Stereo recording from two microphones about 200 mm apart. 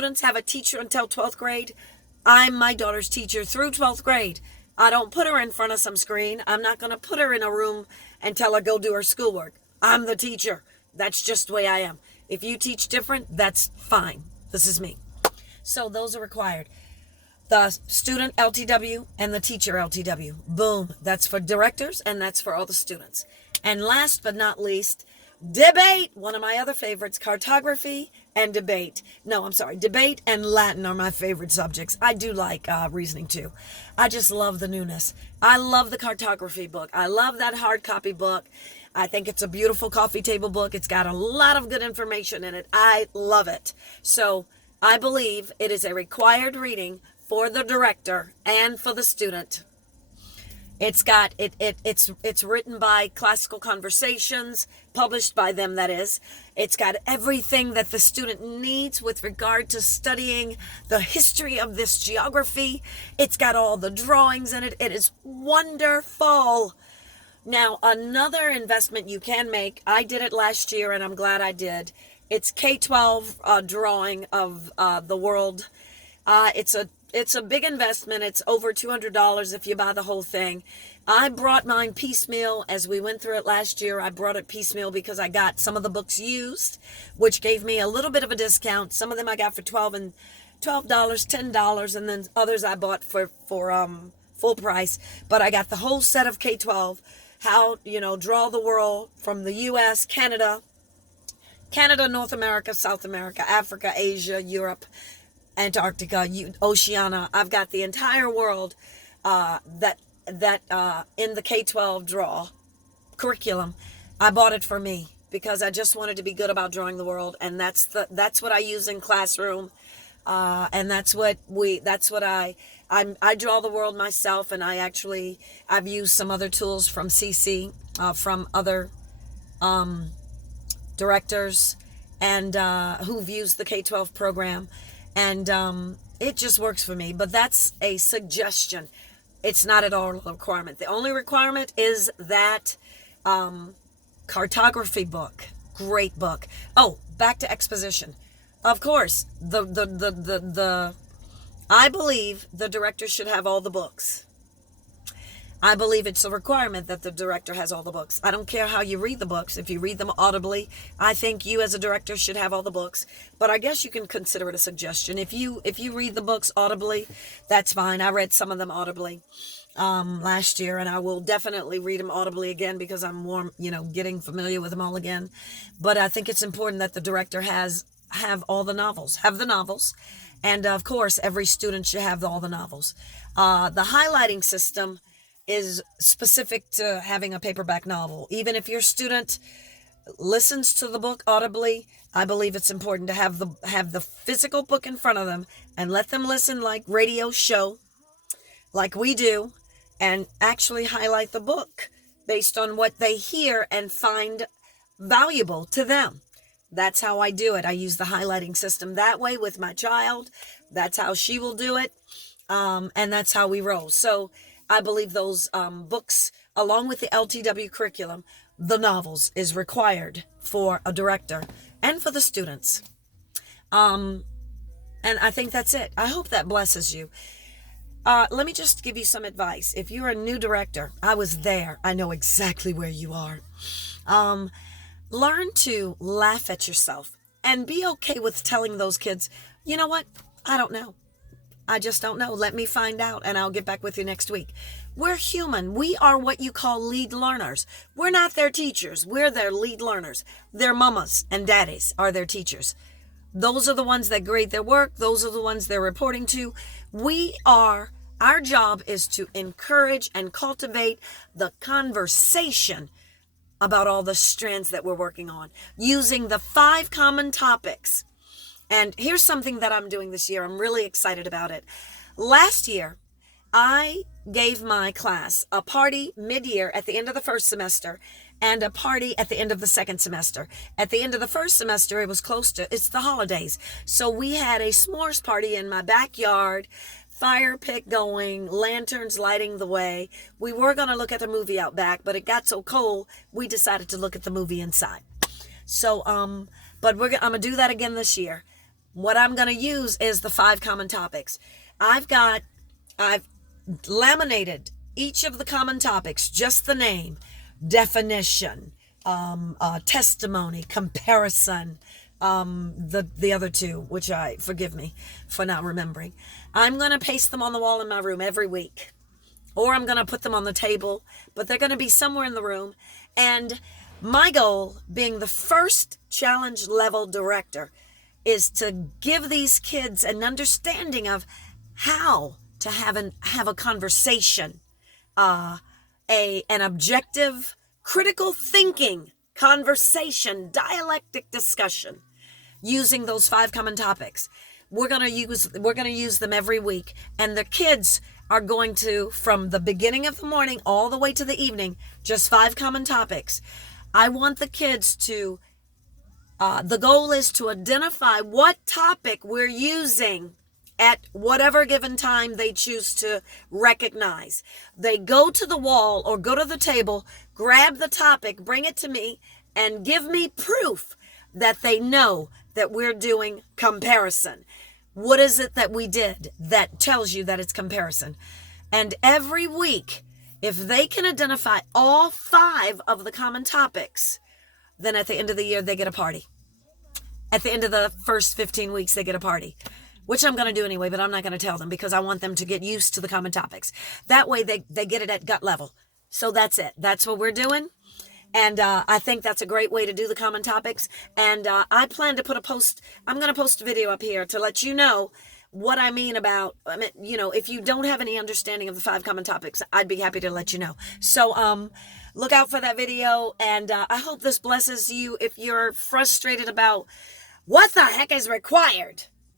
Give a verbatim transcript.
students have a teacher until twelfth grade. I'm my daughter's teacher through twelfth grade. I don't put her in front of some screen. I'm not going to put her in a room and tell her go do her schoolwork. I'm the teacher. That's just the way I am. If you teach different, that's fine. This is me. So those are required. The student L T W and the teacher L T W. Boom. That's for directors and that's for all the students. And last but not least, debate. One of my other favorites, cartography and debate. No, I'm sorry. Debate and Latin are my favorite subjects. I do like uh, reasoning too. I just love the newness. I love the cartography book. I love that hard copy book. I think it's a beautiful coffee table book. It's got a lot of good information in it. I love it. So I believe it is a required reading for the director and for the student. It's got it, it it's it's written by Classical Conversations, published by them, that is. It's got everything that the student needs with regard to studying the history of this geography. It's got all the drawings in it. It is wonderful. Now, another investment you can make, I did it last year and I'm glad I did. It's K twelve uh, drawing of uh, the world. Uh, it's a It's a big investment. It's over two hundred dollars if you buy the whole thing. I brought mine piecemeal as we went through it last year. I brought it piecemeal because I got some of the books used, which gave me a little bit of a discount. Some of them I got for twelve dollars and twelve dollars, ten dollars, and then others I bought for, for um full price. But I got the whole set of K twelve, how, you know, draw the world from the U S, Canada, Canada, North America, South America, Africa, Asia, Europe, Antarctica, Oceania. I've got the entire world uh, that that uh, in the K twelve draw curriculum. I bought it for me because I just wanted to be good about drawing the world, and that's the that's what I use in classroom, uh, and that's what we that's what I I I draw the world myself, and I actually I've used some other tools from C C, uh, from other um, directors, and uh, who've used the K twelve program. And um, it just works for me. But that's a suggestion. It's not at all a requirement. The only requirement is that um, cartography book. Great book. Oh, back to exposition. Of course, the, the, the, the, the, I believe the director should have all the books. I believe it's a requirement that the director has all the books. I don't care how you read the books. If you read them audibly, I think you as a director should have all the books. But I guess you can consider it a suggestion. If you if you read the books audibly, that's fine. I read some of them audibly um, last year, and I will definitely read them audibly again because I'm more, you know, getting familiar with them all again. But I think it's important that the director has have all the novels, have the novels. And of course, every student should have all the novels. Uh, the highlighting system is specific to having a paperback novel. Even if your student listens to the book audibly, I believe it's important to have the have the physical book in front of them and let them listen like radio show, like we do, and actually highlight the book based on what they hear and find valuable to them. That's how I do it. I use the highlighting system that way with my child. That's how she will do it, um, and that's how we roll. So I believe those um, books, along with the L T W curriculum, the novels, is required for a director and for the students. Um, and I think that's it. I hope that blesses you. Uh, let me just give you some advice. If you're a new director, I was there. I know exactly where you are. Um, learn to laugh at yourself and be okay with telling those kids, you know what? I don't know. I just don't know. Let me find out and I'll get back with you next week. We're human. We are what you call lead learners. We're not their teachers. We're their lead learners. Their mamas and daddies are their teachers. Those are the ones that grade their work. Those are the ones they're reporting to. We are, our job is to encourage and cultivate the conversation about all the strands that we're working on using the five common topics. And here's something that I'm doing this year. I'm really excited about it. Last year, I gave my class a party mid-year at the end of the first semester and a party at the end of the second semester. At the end of the first semester, it was close to, it's the holidays. So we had a s'mores party in my backyard, fire pit going, lanterns lighting the way. We were going to look at the movie out back, but it got so cold, we decided to look at the movie inside. So, um, but we're, I'm going to do that again this year. What I'm going to use is the five common topics. I've got, I've laminated each of the common topics, just the name, definition, um, uh, testimony, comparison, um, the, the other two, which I, forgive me for not remembering. I'm going to paste them on the wall in my room every week, or I'm going to put them on the table, but they're going to be somewhere in the room. And my goal, being the first challenge level director, is to give these kids an understanding of how to have an have a conversation, uh, a an objective, critical thinking conversation, dialectic discussion, using those five common topics. We're gonna use we're gonna use them every week, and the kids are going to, from the beginning of the morning all the way to the evening, just five common topics. I want the kids to. Uh, the goal is to identify what topic we're using at whatever given time they choose to recognize. They go to the wall or go to the table, grab the topic, bring it to me, and give me proof that they know that we're doing comparison. What is it that we did that tells you that it's comparison? And every week, if they can identify all five of the common topics, then at the end of the year, they get a party. At the end of the first fifteen weeks, they get a party, which I'm going to do anyway, but I'm not going to tell them because I want them to get used to the common topics. That way they, they get it at gut level. So that's it. That's what we're doing. And uh, I think that's a great way to do the common topics. And uh, I plan to put a post, I'm going to post a video up here to let you know what I mean about, I mean, you know, if you don't have any understanding of the five common topics, I'd be happy to let you know. So um, look out for that video. And uh, I hope this blesses you if you're frustrated about what the heck is required.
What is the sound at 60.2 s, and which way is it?
Speech, 15° left (ahead or behind).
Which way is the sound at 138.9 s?
15° left (ahead or behind).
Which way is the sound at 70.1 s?
15° left (ahead or behind).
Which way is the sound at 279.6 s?
15° left (ahead or behind).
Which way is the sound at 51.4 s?
15° left (ahead or behind).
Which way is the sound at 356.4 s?
15° left (ahead or behind).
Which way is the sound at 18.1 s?
15° left (ahead or behind).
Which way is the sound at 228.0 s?
15° left (ahead or behind).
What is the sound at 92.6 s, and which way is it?
Speech, 15° left (ahead or behind).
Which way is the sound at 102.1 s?
15° left (ahead or behind).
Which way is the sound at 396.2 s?
15° left (ahead or behind).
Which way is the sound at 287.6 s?
15° left (ahead or behind).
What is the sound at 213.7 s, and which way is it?
Speech, 15° left (ahead or behind).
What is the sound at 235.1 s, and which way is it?
Speech, 15° left (ahead or behind).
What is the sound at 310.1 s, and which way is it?
A woman's voice, 15° left (ahead or behind).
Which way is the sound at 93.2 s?
15° left (ahead or behind).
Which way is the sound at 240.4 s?
15° left (ahead or behind).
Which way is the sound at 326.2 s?
15° left (ahead or behind).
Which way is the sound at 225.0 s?
15° left (ahead or behind).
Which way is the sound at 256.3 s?
15° left (ahead or behind).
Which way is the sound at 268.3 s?
15° left (ahead or behind).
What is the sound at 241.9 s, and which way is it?
Speech, 15° left (ahead or behind).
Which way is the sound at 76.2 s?
15° left (ahead or behind).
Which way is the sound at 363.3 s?
15° left (ahead or behind).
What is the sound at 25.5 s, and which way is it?
Speech, 15° left (ahead or behind).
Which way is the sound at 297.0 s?
15° left (ahead or behind).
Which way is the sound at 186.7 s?
15° left (ahead or behind).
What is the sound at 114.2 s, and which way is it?
Speech, 15° left (ahead or behind).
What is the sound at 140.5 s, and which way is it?
Speech, 15° left (ahead or behind).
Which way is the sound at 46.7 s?
15° left (ahead or behind).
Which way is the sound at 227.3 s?
15° left (ahead or behind).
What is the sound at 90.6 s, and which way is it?
Speech, 15° left (ahead or behind).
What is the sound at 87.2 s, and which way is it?
Speech, 15° left (ahead or behind).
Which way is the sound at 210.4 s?
15° left (ahead or behind).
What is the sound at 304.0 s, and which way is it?
Speech, 15° left (ahead or behind).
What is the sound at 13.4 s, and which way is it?
Speech, 10° left (ahead or behind).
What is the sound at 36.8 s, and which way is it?
Speech, 15° left (ahead or behind).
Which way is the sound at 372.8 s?
15° left (ahead or behind).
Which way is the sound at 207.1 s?
15° left (ahead or behind).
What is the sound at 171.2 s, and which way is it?
Speech, 15° left (ahead or behind).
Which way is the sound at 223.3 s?
20° left (ahead or behind).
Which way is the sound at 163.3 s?
15° left (ahead or behind).